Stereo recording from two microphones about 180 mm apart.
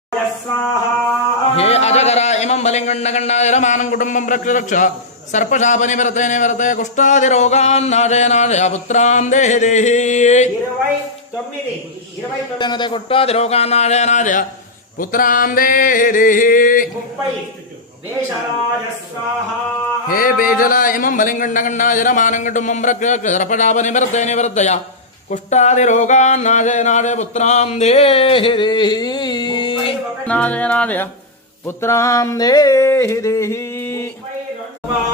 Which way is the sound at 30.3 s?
10° left (ahead or behind).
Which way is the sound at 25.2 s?
40° left (ahead or behind).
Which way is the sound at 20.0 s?
50° left (ahead or behind).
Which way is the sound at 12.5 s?
25° left (ahead or behind).